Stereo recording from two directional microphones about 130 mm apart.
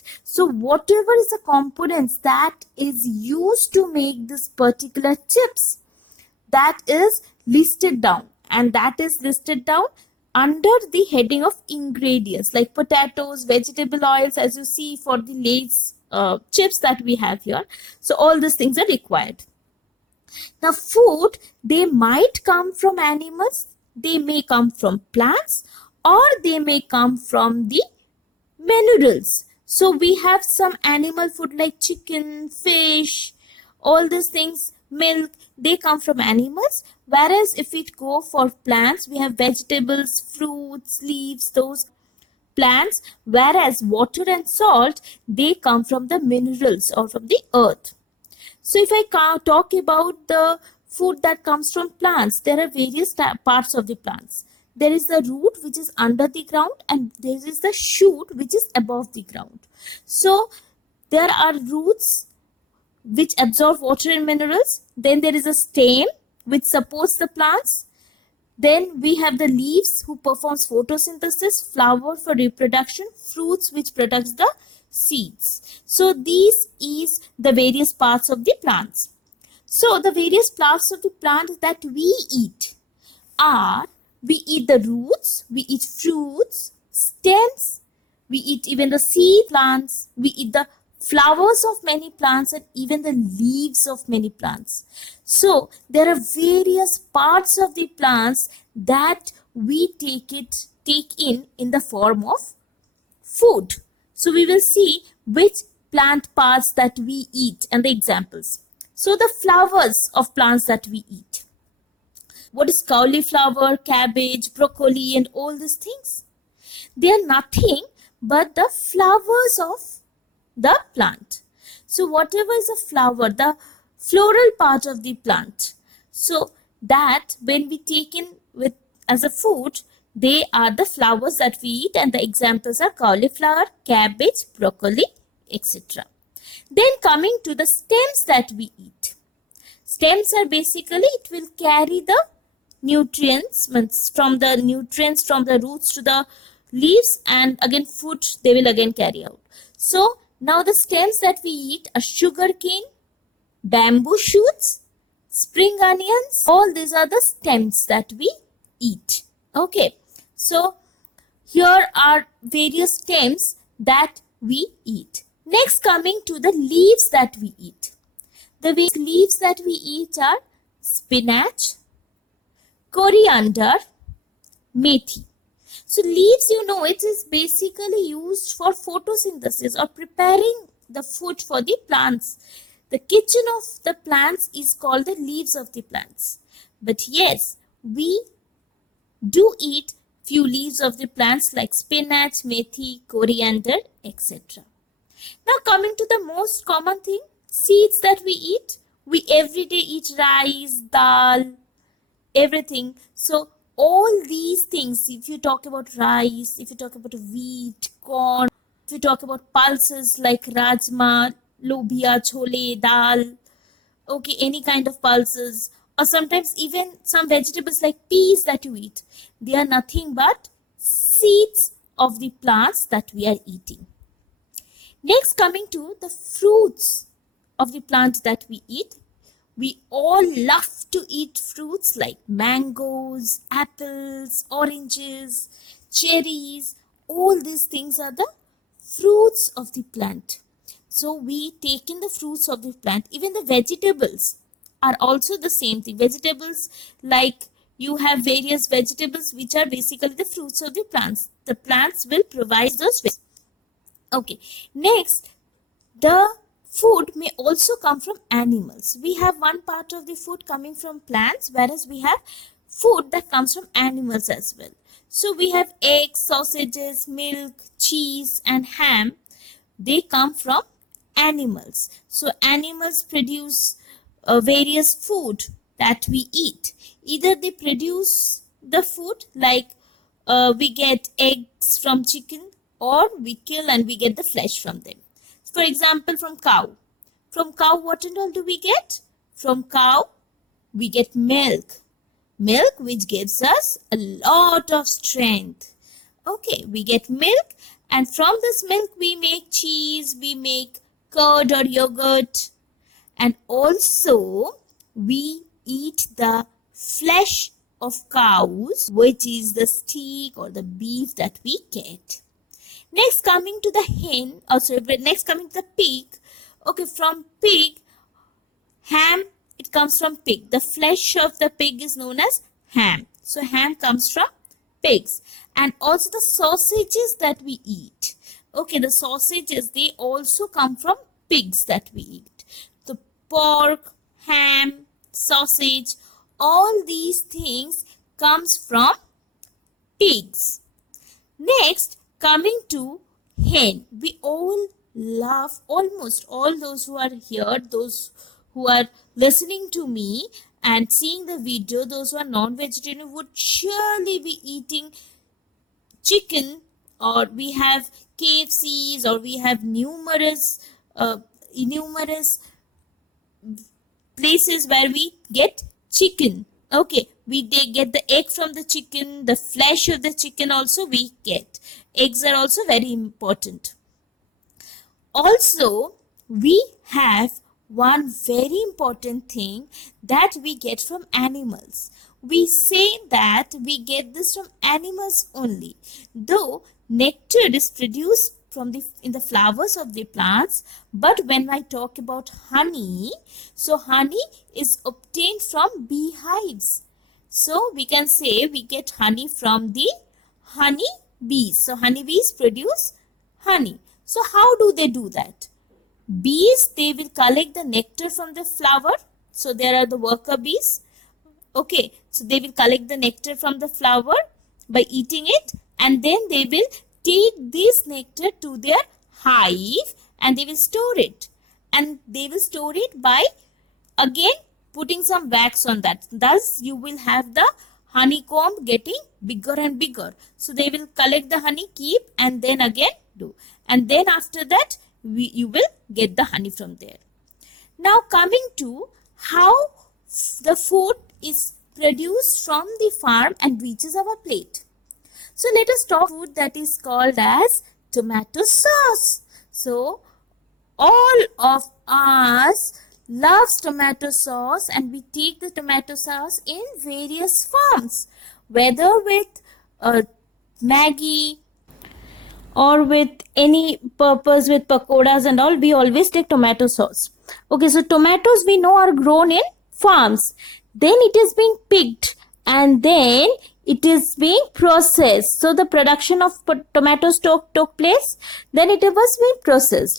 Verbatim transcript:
So whatever is the components that is used to make this particular chips, that is listed down, and that is listed down under the heading of ingredients, like potatoes, vegetable oils, as you see for the Lay's uh, chips that we have here. So all these things are required. Now food, they might come from animals, they may come from plants, or they may come from the minerals. So we have some animal food like chicken, fish, all these things, milk, they come from animals. Whereas if we go for plants, we have vegetables, fruits, leaves, those plants. Whereas water and salt, they come from the minerals or from the earth. So if I talk about the food that comes from plants, there are various parts of the plants. There is the root which is under the ground, and there is the shoot which is above the ground. So there are roots which absorb water and minerals. Then there is a stem which supports the plants. Then we have the leaves who performs photosynthesis, flower for reproduction, fruits which produce the seeds. So these is the various parts of the plants. So the various parts of the plant that we eat are, we eat the roots, we eat fruits, stems, we eat even the seed plants, we eat the flowers of many plants, and even the leaves of many plants. So there are various parts of the plants that we take it take in in the form of food. So we will see which plant parts that we eat and the examples. So the flowers of plants that we eat. What is cauliflower, cabbage, broccoli, and all these things? They are nothing but the flowers of the plant. So whatever is a flower, the floral part of the plant, so that when we take in with as a food, they are the flowers that we eat, and the examples are cauliflower, cabbage, broccoli, et cetera. Then coming to the stems that we eat. Stems are basically, it will carry the nutrients from the nutrients from the roots to the leaves, and again food they will again carry out. So now the stems that we eat are sugarcane, bamboo shoots, spring onions. All these are the stems that we eat. Okay, so here are various stems that we eat. Next, coming to the leaves that we eat. The leaves that we eat are spinach, coriander, methi. So leaves, you know, it is basically used for photosynthesis or preparing the food for the plants. The kitchen of the plants is called the leaves of the plants. But yes, we do eat few leaves of the plants like spinach, methi, coriander, et cetera. Now coming to the most common thing, seeds that we eat. We every day eat rice, dal, everything. So all these things, if you talk about rice, if you talk about wheat, corn, if you talk about pulses like rajma, lobia, chole, dal, okay, any kind of pulses, or sometimes even some vegetables like peas that you eat, they are nothing but seeds of the plants that we are eating. Next, coming to the fruits of the plant that we eat. We all love to eat fruits like mangoes, apples, oranges, cherries. All these things are the fruits of the plant. So we take in the fruits of the plant. Even the vegetables are also the same thing. Vegetables, like you have various vegetables which are basically the fruits of the plants. The plants will provide those vegetables. Okay, next, the food may also come from animals. We have one part of the food coming from plants, whereas we have food that comes from animals as well. So we have eggs, sausages, milk, cheese and ham. They come from animals. So animals produce uh, various food that we eat. Either they produce the food like uh, we get eggs from chicken, or we kill and we get the flesh from them. For example, from cow. From cow, what and all do we get? From cow, we get milk. Milk which gives us a lot of strength. Okay, we get milk, and from this milk we make cheese, we make curd or yogurt, and also we eat the flesh of cows, which is the steak or the beef that we get. Next, coming to the hen, or sorry, next coming to the pig. Okay, from pig, ham, it comes from pig. The flesh of the pig is known as ham. So ham comes from pigs. And also the sausages that we eat. Okay, the sausages, they also come from pigs that we eat. The pork, ham, sausage, all these things comes from pigs. Next, coming to hen, we all love, almost all those who are here, those who are listening to me and seeing the video, those who are non-vegetarian would surely be eating chicken, or we have K F Cs, or we have numerous, uh, numerous places where we get chicken. Okay, we they get the egg from the chicken, the flesh of the chicken also we get. Eggs are also very important. Also, we have one very important thing that we get from animals. We say that we get this from animals only. Though nectar is produced from the in the flowers of the plants, but when I talk about honey, so honey is obtained from beehives. So we can say we get honey from the honey bees. So honey bees produce honey. So how do they do that? Bees, they will collect the nectar from the flower. So there are the worker bees. Okay, so they will collect the nectar from the flower by eating it, and then they will take this nectar to their hive and they will store it. And they will store it by again putting some wax on that. Thus you will have the honeycomb getting bigger and bigger. So they will collect the honey, keep, and then again do. And then after that, we, you will get the honey from there. Now coming to how the food is produced from the farm and reaches our plate. So let us talk food that is called as tomato sauce. So all of us loves tomato sauce, and we take the tomato sauce in various forms, whether with uh, Maggi or with any purpose, with pakoras and all, we always take tomato sauce. Okay, so tomatoes we know are grown in farms. Then it is being picked and then it is being processed. So the production of tomatoes took, took place. Then it was being processed.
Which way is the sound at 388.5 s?
40° left (ahead or behind).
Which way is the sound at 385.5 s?
55° left (ahead or behind).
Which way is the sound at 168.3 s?
40° left (ahead or behind).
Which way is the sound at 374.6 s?
50° left (ahead or behind).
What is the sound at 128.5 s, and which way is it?
A woman's voice, 50° left (ahead or behind).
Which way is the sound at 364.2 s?
55° left (ahead or behind).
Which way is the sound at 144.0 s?
50° left (ahead or behind).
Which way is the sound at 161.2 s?
35° left (ahead or behind).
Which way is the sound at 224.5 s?
40° left (ahead or behind).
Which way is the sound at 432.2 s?
45° left (ahead or behind).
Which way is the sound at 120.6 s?
40° left (ahead or behind).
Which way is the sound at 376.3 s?
50° left (ahead or behind).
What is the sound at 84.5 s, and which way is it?
A woman's voice, 30° left (ahead or behind).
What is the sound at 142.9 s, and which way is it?
A woman's voice, 50° left (ahead or behind).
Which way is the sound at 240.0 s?
45° left (ahead or behind).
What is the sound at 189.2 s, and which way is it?
A woman's voice, 40° left (ahead or behind).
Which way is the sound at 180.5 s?
35° left (ahead or behind).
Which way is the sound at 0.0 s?
25° left (ahead or behind).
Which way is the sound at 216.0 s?
40° left (ahead or behind).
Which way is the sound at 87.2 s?
35° left (ahead or behind).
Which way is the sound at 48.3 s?
35° left (ahead or behind).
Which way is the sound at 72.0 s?
40° left (ahead or behind).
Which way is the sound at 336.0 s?
45° left (ahead or behind).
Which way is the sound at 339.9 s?
50° left (ahead or behind).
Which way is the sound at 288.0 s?
40° left (ahead or behind).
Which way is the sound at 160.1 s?
40° left (ahead or behind).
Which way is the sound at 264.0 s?
45° left (ahead or behind).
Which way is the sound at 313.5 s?
45° left (ahead or behind).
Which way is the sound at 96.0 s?
30° left (ahead or behind).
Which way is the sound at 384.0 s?
45° left (ahead or behind).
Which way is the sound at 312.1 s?
50° left (ahead or behind).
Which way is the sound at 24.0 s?
35° left (ahead or behind).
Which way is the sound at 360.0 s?
40° left (ahead or behind).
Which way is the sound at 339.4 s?
45° left (ahead or behind).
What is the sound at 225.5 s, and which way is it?
A woman's voice, 40° left (ahead or behind).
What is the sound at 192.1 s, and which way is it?
A woman's voice, 40° left (ahead or behind).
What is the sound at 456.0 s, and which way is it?
A woman's voice, 35° left (ahead or behind).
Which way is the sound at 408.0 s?
40° left (ahead or behind).